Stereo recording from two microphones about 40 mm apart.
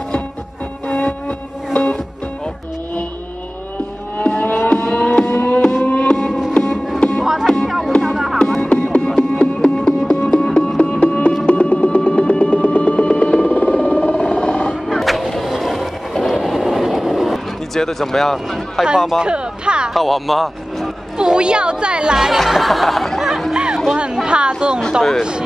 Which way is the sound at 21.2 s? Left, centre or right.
Right.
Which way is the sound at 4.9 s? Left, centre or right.
Left.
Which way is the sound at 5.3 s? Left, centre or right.
Left.